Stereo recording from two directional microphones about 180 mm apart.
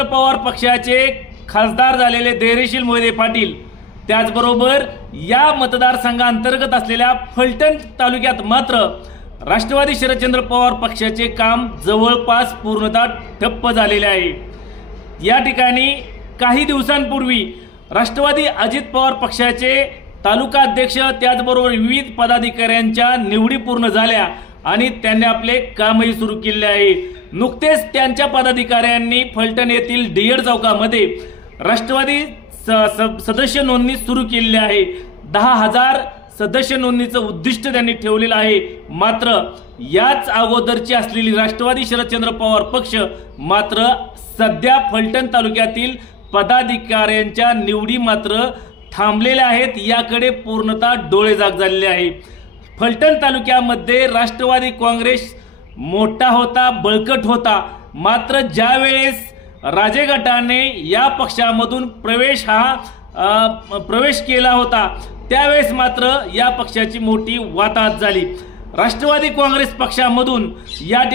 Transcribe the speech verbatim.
पवार पक्षाचे खासदार झालेले धैर्यशील मोहिते पाटील, त्याचबरोबर या मतदारसंघांतर्गत असलेल्या फलटण तालुक्यात मात्र राष्ट्रवादी शरदचंद्र पवार पक्षाचे काम जवळपास पूर्णतः ठप्प झालेले आहे। या ठिकाणी काही दिवसांपूर्वी राष्ट्रवादी अजित पवार पक्षाचे तालुका अध्यक्ष त्याचबरोबर विविध पदाधिकाऱ्यांच्या निवडी पूर्ण झाल्या आणि त्यांनी आपले कामही सुरू केले आहे। नुकतेच त्यांच्या पदाधिकाऱ्यांनी फलटण येथील डीएड चौकामध्ये राष्ट्रवादी सदस्य नोंदणी सुरू केलेली आहे। दहा हजार सदस्य नोंदणीचं उद्दिष्ट त्यांनी ठेवलेलं आहे। मात्र याच अगोदरची असलेली राष्ट्रवादी शरदचंद्र पवार पक्ष मात्र सध्या फलटण तालुक्यातील पदाधिकाऱ्यांच्या निवडी मात्र थांबलेल्या आहेत, याकडे पूर्णतः डोळेझाक झालेले आहे। फलटण तालुक्यामध्ये राष्ट्रवादी काँग्रेस मोठा होता, बळकट होता, मात्र ज्यावेळेस राजे गटाने या पक्षामधून प्रवेश हा प्रवेश केला होता त्यावेळेस मात्र या पक्षाची मोठी वाताहत झाली। राष्ट्रवादी काँग्रेस पक्षामधून या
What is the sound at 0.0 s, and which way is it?
A man's voice, 20° left (ahead or behind).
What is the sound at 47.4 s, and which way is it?
A man's voice, 20° left (ahead or behind).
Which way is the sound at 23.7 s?
20° left (ahead or behind).